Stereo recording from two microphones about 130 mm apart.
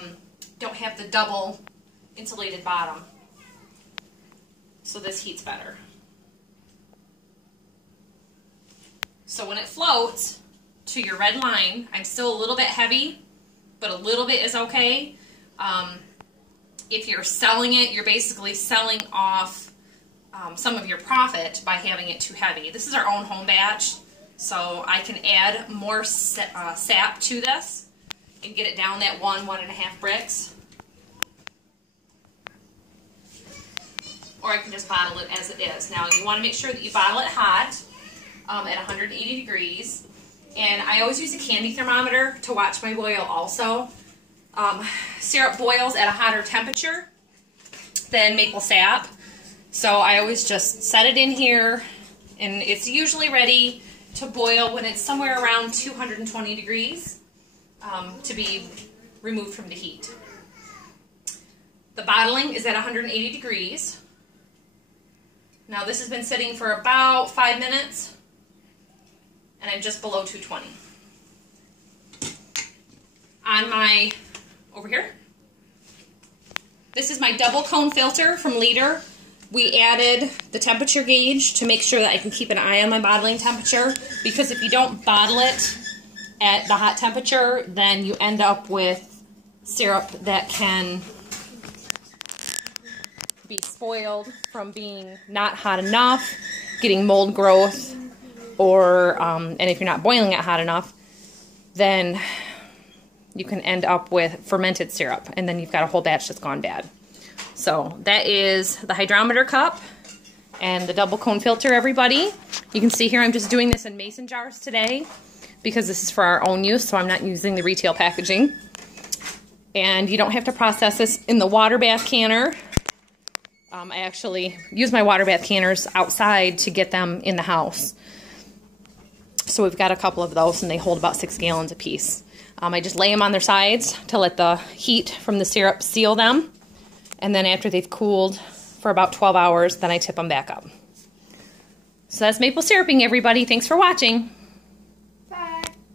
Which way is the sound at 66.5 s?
10° right (ahead or behind).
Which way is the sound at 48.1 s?
15° right (ahead or behind).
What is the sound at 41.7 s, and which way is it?
A woman's voice, 20° right (ahead or behind).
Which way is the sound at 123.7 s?
5° left (ahead or behind).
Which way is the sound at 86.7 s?
55° right (ahead or behind).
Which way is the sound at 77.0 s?
40° right (ahead or behind).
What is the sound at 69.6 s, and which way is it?
Speech, 20° right (ahead or behind).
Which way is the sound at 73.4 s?
5° right (ahead or behind).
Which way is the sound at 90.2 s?
40° right (ahead or behind).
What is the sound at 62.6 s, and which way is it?
A woman's voice, 15° right (ahead or behind).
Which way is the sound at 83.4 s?
70° right (ahead or behind).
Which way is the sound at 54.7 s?
15° right (ahead or behind).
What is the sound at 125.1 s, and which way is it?
Speech, centre (ahead or behind).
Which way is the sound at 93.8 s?
20° right (ahead or behind).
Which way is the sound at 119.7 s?
5° left (ahead or behind).